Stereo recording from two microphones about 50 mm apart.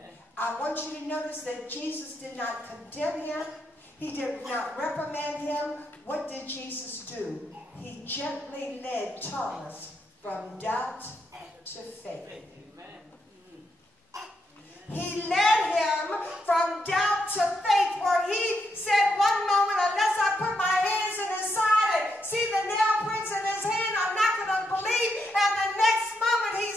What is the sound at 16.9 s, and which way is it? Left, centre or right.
Singing, centre.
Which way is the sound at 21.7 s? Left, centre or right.
Centre.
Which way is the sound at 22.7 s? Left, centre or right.
Left.